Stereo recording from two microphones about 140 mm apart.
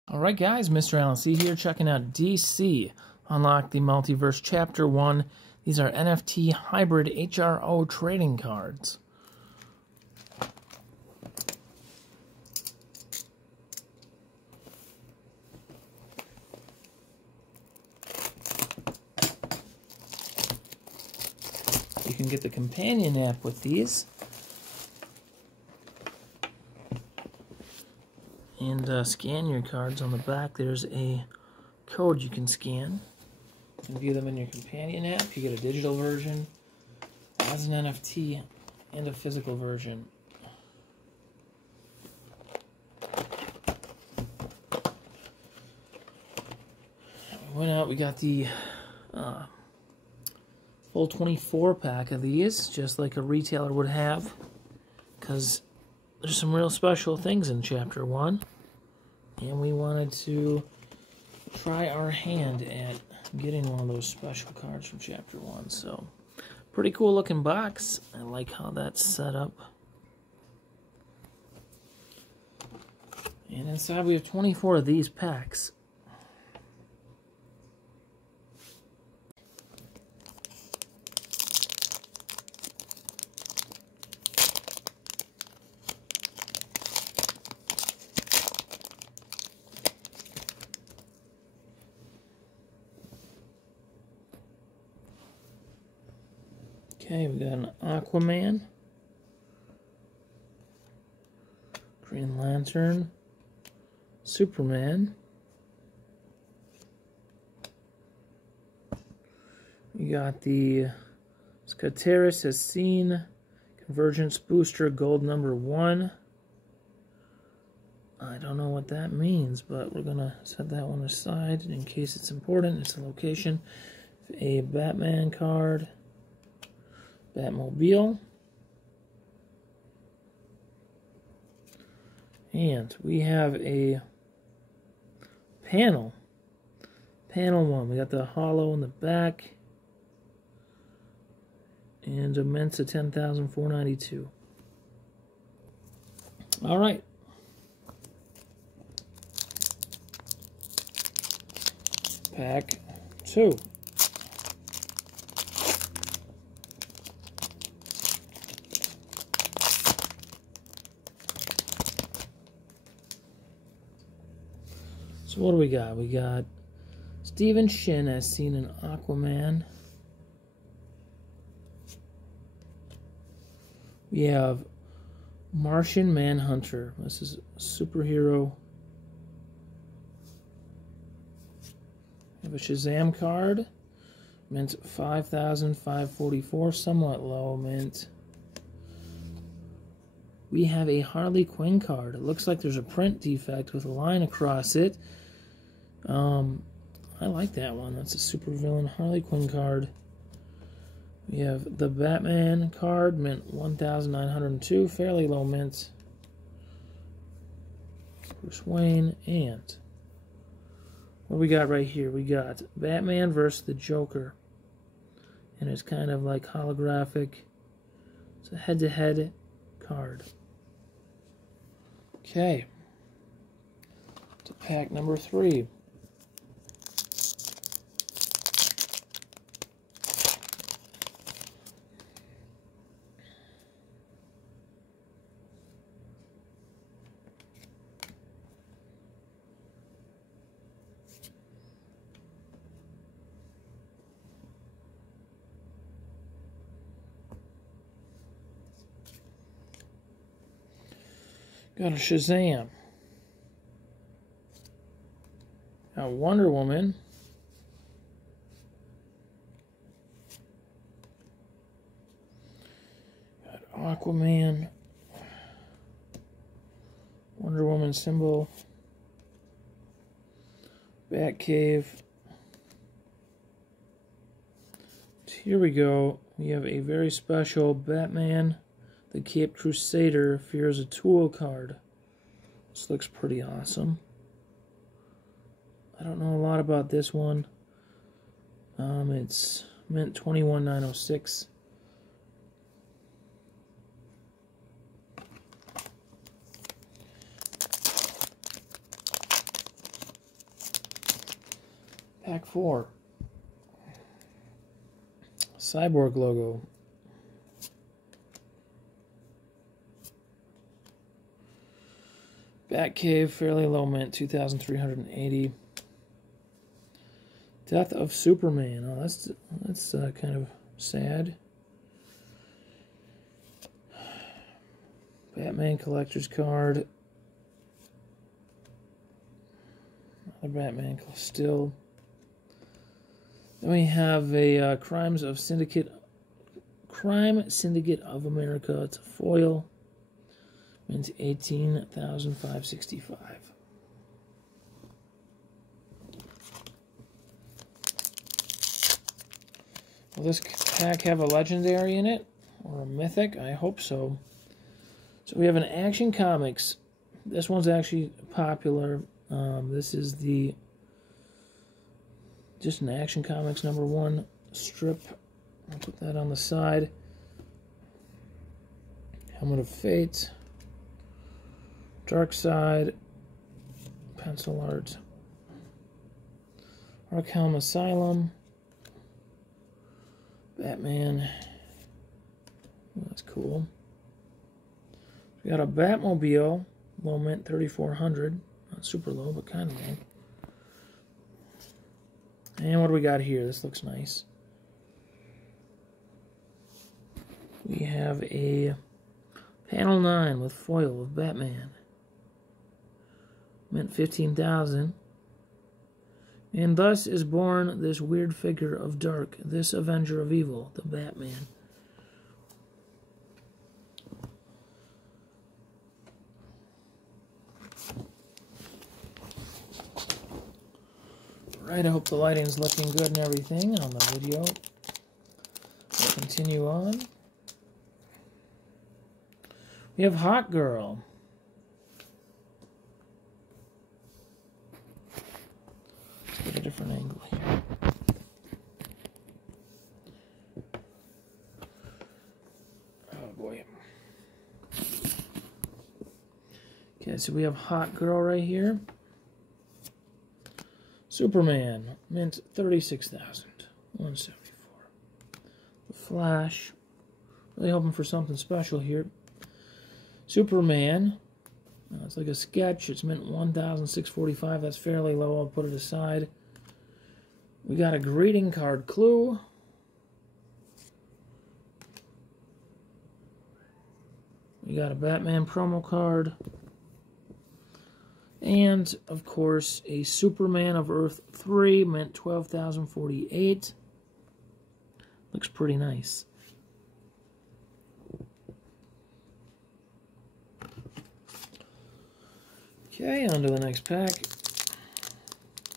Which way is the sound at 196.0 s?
20° left (ahead or behind).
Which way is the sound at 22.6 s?
40° left (ahead or behind).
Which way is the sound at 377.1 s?
25° left (ahead or behind).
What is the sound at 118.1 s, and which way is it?
Speech, 15° left (ahead or behind).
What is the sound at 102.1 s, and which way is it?
Speech, 20° left (ahead or behind).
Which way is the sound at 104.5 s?
20° left (ahead or behind).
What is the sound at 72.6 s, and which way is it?
Shuffling cards, 45° left (ahead or behind).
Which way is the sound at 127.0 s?
20° left (ahead or behind).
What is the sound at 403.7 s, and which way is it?
Speech, 15° left (ahead or behind).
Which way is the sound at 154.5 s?
60° left (ahead or behind).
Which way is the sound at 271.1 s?
20° left (ahead or behind).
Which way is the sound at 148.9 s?
60° left (ahead or behind).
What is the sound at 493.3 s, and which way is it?
Speech, 20° left (ahead or behind).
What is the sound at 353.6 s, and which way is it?
Speech, 15° left (ahead or behind).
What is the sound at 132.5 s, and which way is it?
Speech, 15° left (ahead or behind).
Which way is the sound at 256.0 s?
25° left (ahead or behind).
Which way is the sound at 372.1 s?
25° left (ahead or behind).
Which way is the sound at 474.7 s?
35° left (ahead or behind).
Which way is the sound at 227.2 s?
65° left (ahead or behind).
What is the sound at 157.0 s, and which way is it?
Crumpling, 65° left (ahead or behind).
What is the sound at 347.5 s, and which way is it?
Tearing, 55° left (ahead or behind).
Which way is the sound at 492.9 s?
15° left (ahead or behind).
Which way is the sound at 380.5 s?
25° left (ahead or behind).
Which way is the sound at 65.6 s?
20° left (ahead or behind).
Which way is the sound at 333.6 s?
25° left (ahead or behind).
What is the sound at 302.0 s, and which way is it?
Speech, 30° left (ahead or behind).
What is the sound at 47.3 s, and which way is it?
Speech, 45° left (ahead or behind).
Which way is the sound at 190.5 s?
25° left (ahead or behind).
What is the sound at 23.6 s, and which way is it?
Speech, 20° left (ahead or behind).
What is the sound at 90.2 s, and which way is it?
Typing, 70° left (ahead or behind).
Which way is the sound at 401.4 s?
20° left (ahead or behind).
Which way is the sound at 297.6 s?
50° left (ahead or behind).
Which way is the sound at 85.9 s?
65° left (ahead or behind).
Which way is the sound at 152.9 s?
25° left (ahead or behind).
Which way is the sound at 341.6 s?
15° left (ahead or behind).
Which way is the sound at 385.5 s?
15° left (ahead or behind).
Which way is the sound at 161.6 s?
55° left (ahead or behind).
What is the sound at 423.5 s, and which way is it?
Speech, 30° left (ahead or behind).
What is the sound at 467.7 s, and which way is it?
Speech, 35° left (ahead or behind).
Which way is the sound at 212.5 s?
10° left (ahead or behind).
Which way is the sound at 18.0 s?
90° left.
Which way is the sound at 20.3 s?
90° left.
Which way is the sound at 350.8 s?
25° left (ahead or behind).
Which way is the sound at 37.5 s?
50° left (ahead or behind).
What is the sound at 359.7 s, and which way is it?
Speech, 10° right (ahead or behind).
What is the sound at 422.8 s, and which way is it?
Speech, 50° left (ahead or behind).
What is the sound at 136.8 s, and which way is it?
Speech, 15° left (ahead or behind).